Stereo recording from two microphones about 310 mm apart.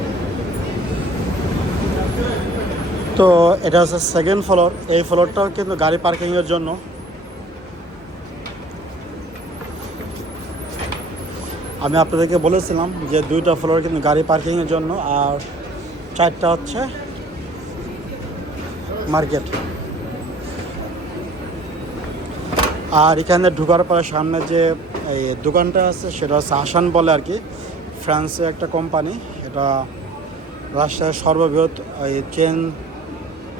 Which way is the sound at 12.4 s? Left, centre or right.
Right.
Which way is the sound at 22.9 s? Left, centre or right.
Right.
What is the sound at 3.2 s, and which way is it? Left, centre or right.
Speech, centre.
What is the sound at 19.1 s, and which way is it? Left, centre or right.
Speech, centre.